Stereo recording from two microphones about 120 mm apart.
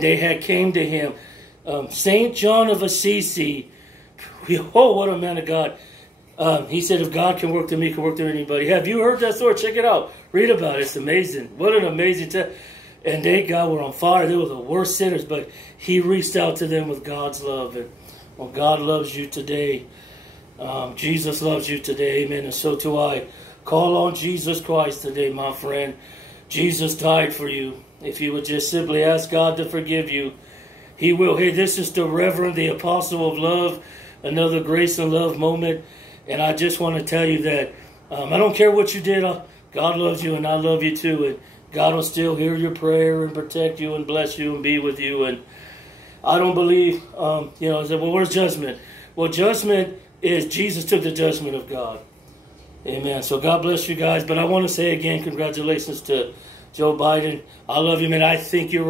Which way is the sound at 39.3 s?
20° right (ahead or behind).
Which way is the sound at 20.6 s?
25° right (ahead or behind).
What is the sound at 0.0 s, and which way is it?
Speech, 25° right (ahead or behind).